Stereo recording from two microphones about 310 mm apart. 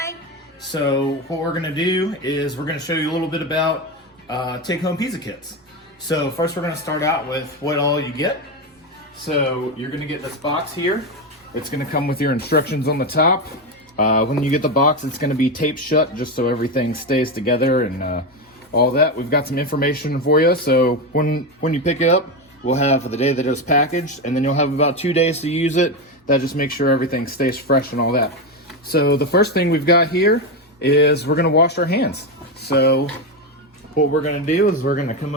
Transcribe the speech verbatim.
So what we're gonna do is we're gonna show you a little bit about uh, take-home pizza kits. So first we're gonna start out with what all you get. So you're gonna get this box here. It's gonna come with your instructions on the top. Uh, when you get the box, it's gonna be taped shut just so everything stays together and uh, all that. We've got some information for you. So when, when you pick it up, we'll have the day that it was packaged, and then you'll have about two days to use it. That just makes sure everything stays fresh and all that. So the first thing we've got here is we're gonna wash our hands. So what we're gonna do is we're gonna come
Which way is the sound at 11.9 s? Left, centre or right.
Left.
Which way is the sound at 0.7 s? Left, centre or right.
Centre.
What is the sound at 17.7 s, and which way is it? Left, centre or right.
Speech, left.